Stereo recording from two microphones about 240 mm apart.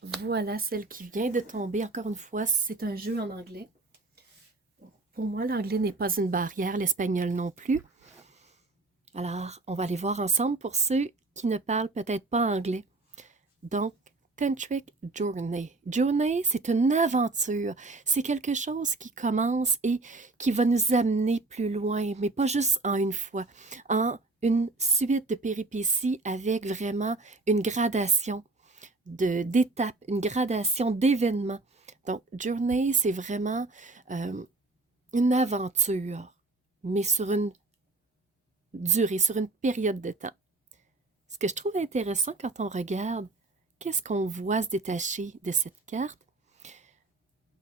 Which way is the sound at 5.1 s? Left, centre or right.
Right.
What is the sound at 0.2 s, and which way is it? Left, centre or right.
Speech, right.